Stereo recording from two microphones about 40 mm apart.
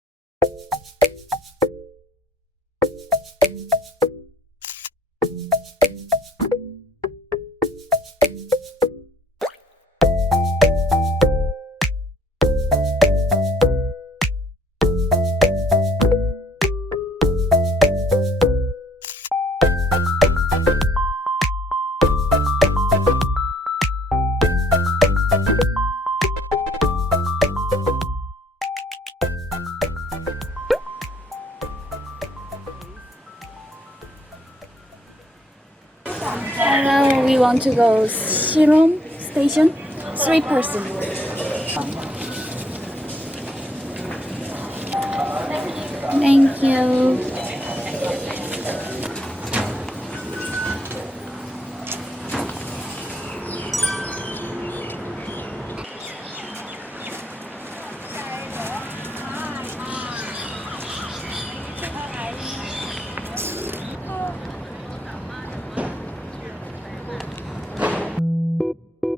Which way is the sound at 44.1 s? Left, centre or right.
Right.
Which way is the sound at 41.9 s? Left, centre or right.
Right.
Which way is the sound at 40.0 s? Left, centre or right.
Right.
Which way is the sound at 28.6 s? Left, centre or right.
Centre.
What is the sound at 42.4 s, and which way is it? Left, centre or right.
Train, right.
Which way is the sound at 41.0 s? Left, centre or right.
Left.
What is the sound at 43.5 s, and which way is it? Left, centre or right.
Vehicle, right.